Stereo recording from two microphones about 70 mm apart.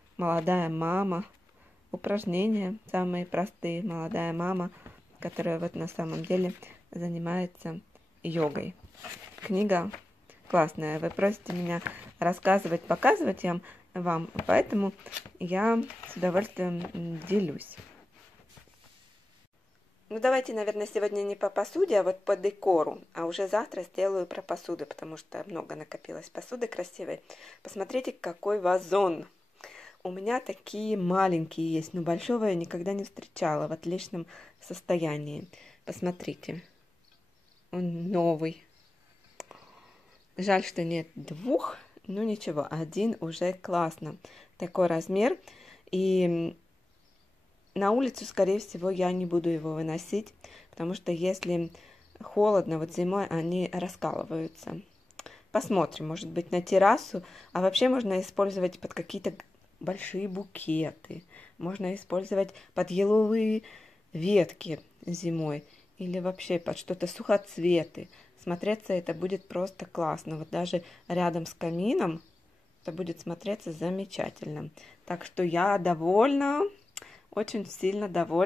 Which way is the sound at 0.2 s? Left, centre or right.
Right.